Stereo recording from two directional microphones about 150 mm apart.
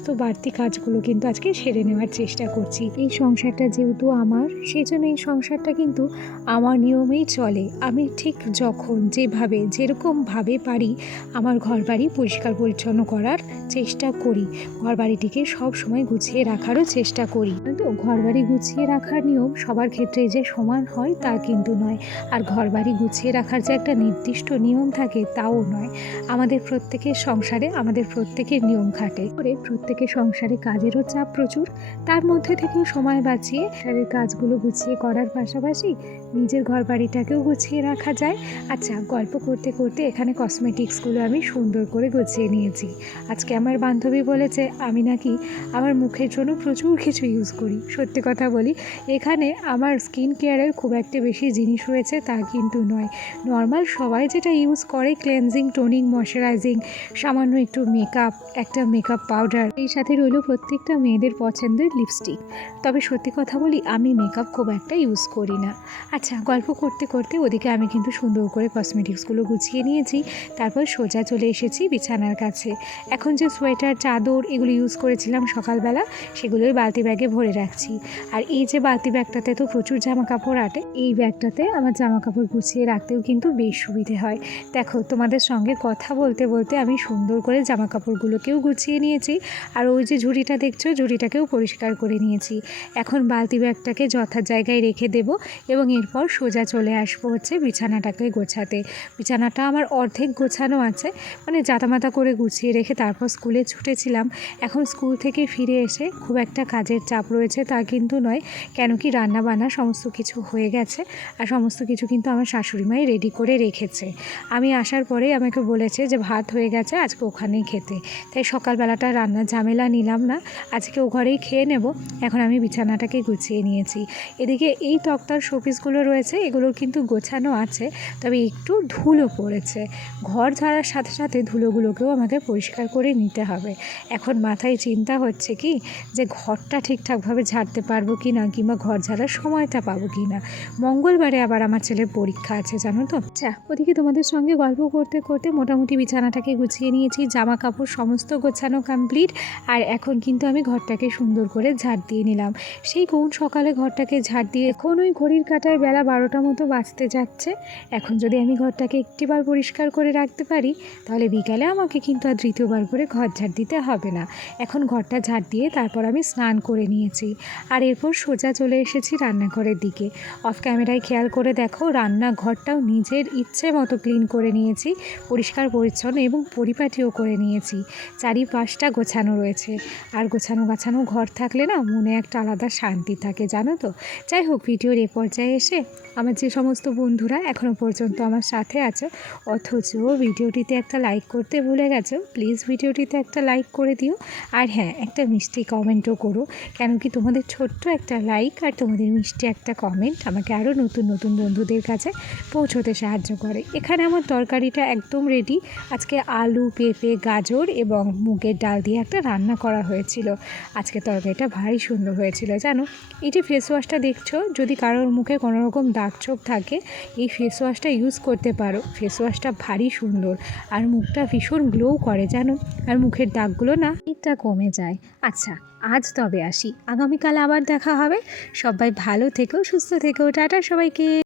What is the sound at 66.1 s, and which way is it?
Speech, 15° left (ahead or behind).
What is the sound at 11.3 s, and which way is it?
Speech, 10° left (ahead or behind).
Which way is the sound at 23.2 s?
20° left (ahead or behind).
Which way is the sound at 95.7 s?
15° left (ahead or behind).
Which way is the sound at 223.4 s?
15° left (ahead or behind).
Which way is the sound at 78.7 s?
15° left (ahead or behind).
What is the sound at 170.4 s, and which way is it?
Speech, 15° left (ahead or behind).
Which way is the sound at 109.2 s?
25° left (ahead or behind).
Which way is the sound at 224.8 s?
30° left (ahead or behind).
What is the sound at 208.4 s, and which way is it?
Speech, 15° left (ahead or behind).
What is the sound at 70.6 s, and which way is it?
Speech, 15° left (ahead or behind).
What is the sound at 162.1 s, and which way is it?
Speech, 20° left (ahead or behind).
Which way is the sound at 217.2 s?
5° left (ahead or behind).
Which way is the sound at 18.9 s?
30° left (ahead or behind).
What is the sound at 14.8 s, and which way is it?
Speech, 15° left (ahead or behind).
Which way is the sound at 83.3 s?
10° left (ahead or behind).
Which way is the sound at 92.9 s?
15° left (ahead or behind).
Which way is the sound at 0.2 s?
5° left (ahead or behind).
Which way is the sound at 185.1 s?
25° left (ahead or behind).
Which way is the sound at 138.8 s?
15° left (ahead or behind).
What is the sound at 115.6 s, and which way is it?
Speech, 20° left (ahead or behind).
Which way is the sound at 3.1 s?
15° left (ahead or behind).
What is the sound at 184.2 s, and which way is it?
Speech, 15° left (ahead or behind).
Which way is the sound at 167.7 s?
15° left (ahead or behind).